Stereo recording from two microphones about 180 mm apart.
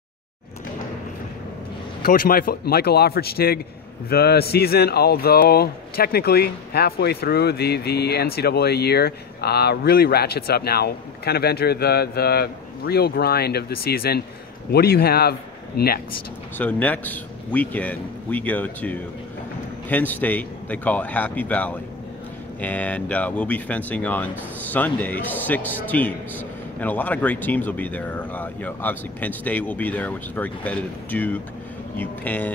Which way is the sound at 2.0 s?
50° left (ahead or behind).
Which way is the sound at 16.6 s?
10° left (ahead or behind).